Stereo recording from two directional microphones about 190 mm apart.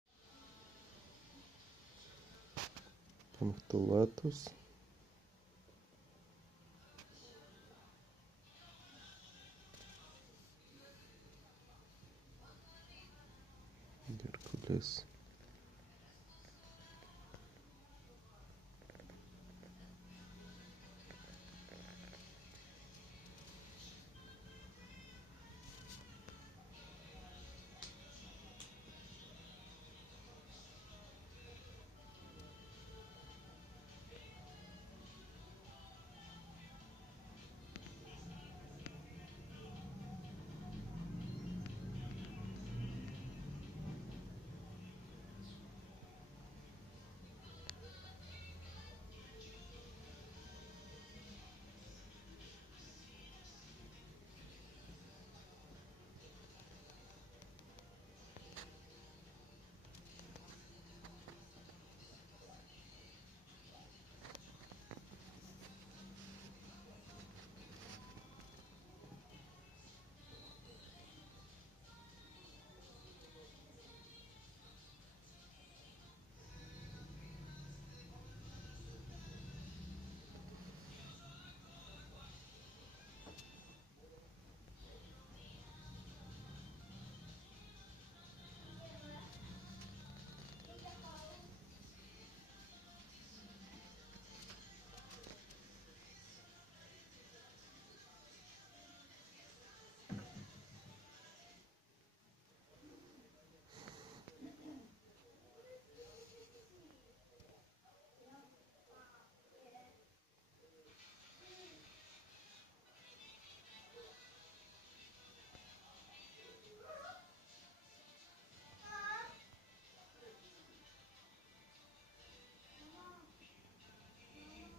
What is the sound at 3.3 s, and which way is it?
Speech, 15° right (ahead or behind).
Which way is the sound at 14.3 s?
20° right (ahead or behind).